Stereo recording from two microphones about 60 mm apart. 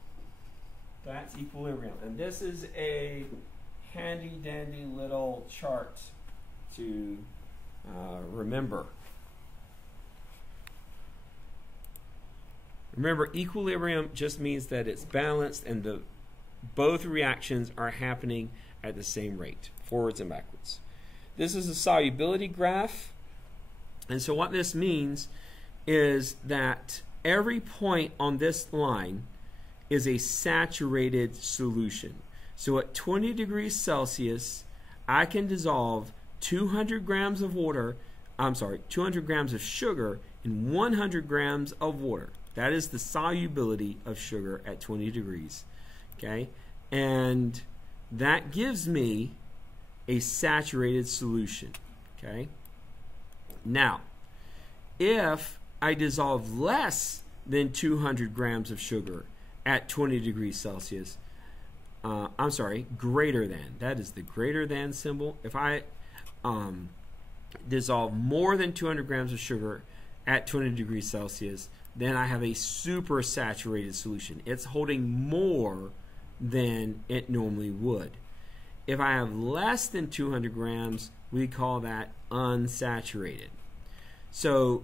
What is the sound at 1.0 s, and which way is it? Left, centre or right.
Speech, centre.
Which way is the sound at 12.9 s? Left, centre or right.
Centre.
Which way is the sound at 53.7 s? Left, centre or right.
Centre.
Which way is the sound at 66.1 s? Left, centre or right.
Centre.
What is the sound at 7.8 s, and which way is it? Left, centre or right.
Speech, centre.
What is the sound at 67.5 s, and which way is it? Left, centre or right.
Speech, centre.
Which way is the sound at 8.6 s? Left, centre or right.
Centre.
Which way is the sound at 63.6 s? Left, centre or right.
Centre.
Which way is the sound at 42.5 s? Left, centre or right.
Centre.